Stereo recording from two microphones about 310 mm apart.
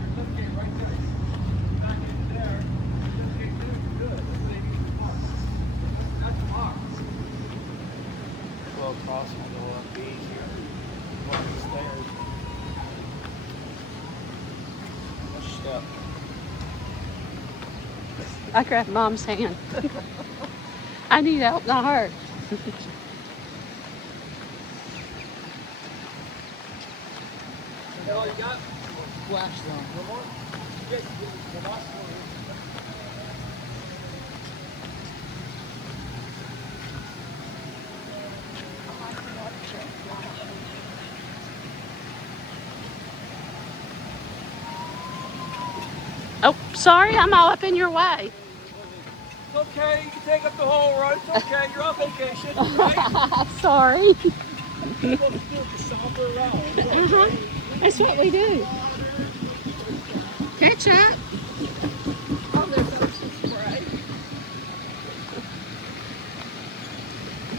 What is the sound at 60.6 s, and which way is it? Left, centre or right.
Speech, right.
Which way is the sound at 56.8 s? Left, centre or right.
Right.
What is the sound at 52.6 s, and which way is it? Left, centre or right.
Speech, centre.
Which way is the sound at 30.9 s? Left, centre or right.
Centre.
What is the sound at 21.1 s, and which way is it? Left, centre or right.
Speech, centre.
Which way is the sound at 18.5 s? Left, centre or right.
Centre.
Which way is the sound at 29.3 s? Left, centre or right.
Left.